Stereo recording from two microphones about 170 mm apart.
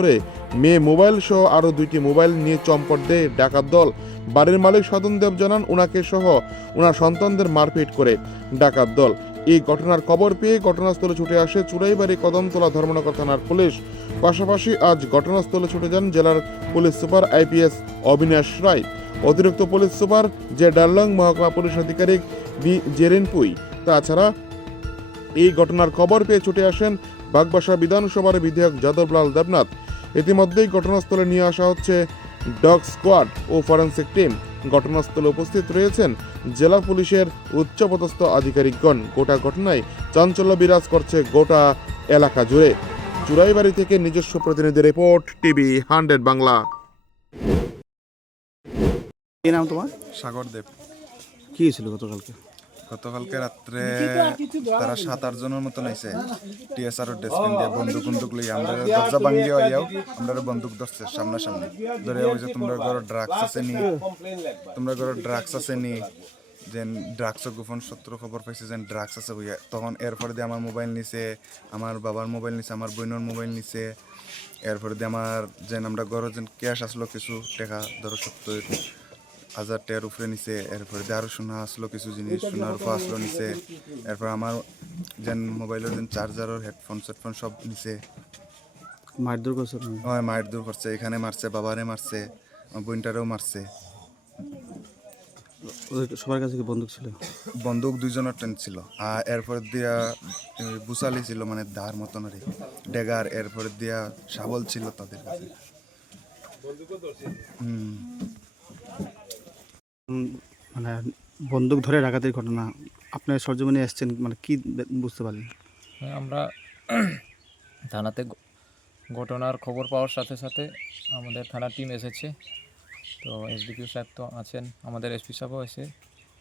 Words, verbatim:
মেয়ে মোবাইল সহ আরও দুইটি মোবাইল নিয়ে চম্পট দেয় ডাকাত দল। বাড়ির মালিক সদন দেব জানান উনাকে সহ ওনার সন্তানদের মারপিট করে ডাকাত দল। এই ঘটনার খবর পেয়ে ঘটনাস্থলে ছুটে আসে চুরাইবাড়ি কদমতলা ধর্মনগর থানার পুলিশ। পাশাপাশি আজ ঘটনাস্থলে ছুটে যান জেলার পুলিশ সুপার আইপিএস অবিনাশ রায়, অতিরিক্ত পুলিশ সুপার জে ডার্লং, মহকুমা পুলিশ আধিকারিক বি জেরেনপুই। তাছাড়া এই ঘটনার খবর পেয়ে ছুটে আসেন বাগবাসা বিধানসভার বিধায়ক যাদবলাল দেবনাথ। ইতিমধ্যেই ঘটনাস্থলে নিয়ে আসা হচ্ছে ডগ স্কোয়াড ও ফরেন্সিক টিম। ঘটনাস্থলে উপস্থিত রয়েছেন জেলা পুলিশের উচ্চপদস্থ আধিকারিকগণ। গোটা ঘটনায় চাঞ্চল্য বিরাজ করছে গোটা এলাকা জুড়ে। চুরাইবাড়ি থেকে নিজস্ব প্রতিনিধি রিপোর্ট, টিভি হান্ড্রেড বাংলা। কি নাম তোমার? সাগর দেব। কি হয়েছিল গতকালকে? গতকালকে রাত্রে তারা সাত আট জনের মতন আইসে টিএসআর ডেসপিন দিয়ে বন্দুক বন্দুক লইয়া আমরা দরজা ভাঙিয়ে আইয়াও আমরা বন্দুক ধরছে সামনাসামনি ধরে হয়েছে তোমরা ঘরে ড্রাগস আছে নি, তোমরা ঘরে ড্রাগস আছে নি, যে ড্রাগসের গোপন সূত্র খবর পাইছে যে ড্রাগস আছে হইয়া। তখন এরপরে দিয়ে আমার মোবাইল নিছে, আমার বাবার মোবাইল নিছে, আমার বোনের মোবাইল নিছে। এরপরে দিয়ে আমার যে আমরা ঘরে যে ক্যাশ আসলো কিছু টাকা ধরো সত্তর হাজার টাকার উপরে নিছে। এরপরে আরও সোনা আসলো কিছু জিনিস, সোনার উপর আসলো নিছে। এরপর আমার যেন মোবাইলের যেন চার্জার হেডফোন সেটফোন সব নিছে। মারধর করছে? হয় মারধর করছে, এখানে মারছে, বাবারে মারছে, আমার বোনটারেও মারছে। সবার কাছে কি বন্দুক ছিল? বন্দুক দুইজনের টেন ছিল। আর এরপর দিয়া বুসালি ছিল, মানে দার মতন আর ডেগার। এরপরে দিয়া শাবল ছিল তাদের কাছে। হুম মানে বন্দুক ধরে ডাকাতির ঘটনা আপনার সরজমিনে এসছেন, মানে কি বুঝতে পারলেন? আমরা থানাতে ঘটনার খবর পাওয়ার সাথে সাথে আমাদের থানার টিম এসেছে। তো এসডিপিও সাহেব তো আছেন, আমাদের এসপি সাহেবও এসে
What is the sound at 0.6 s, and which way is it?
Speech, 25° left (ahead or behind).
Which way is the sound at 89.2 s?
Centre (ahead or behind).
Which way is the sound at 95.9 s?
Centre (ahead or behind).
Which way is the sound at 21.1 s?
25° left (ahead or behind).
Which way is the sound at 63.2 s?
Centre (ahead or behind).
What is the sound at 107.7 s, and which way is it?
Speech, centre (ahead or behind).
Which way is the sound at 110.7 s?
5° right (ahead or behind).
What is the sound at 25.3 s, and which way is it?
Speech, 25° left (ahead or behind).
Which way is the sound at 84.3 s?
Centre (ahead or behind).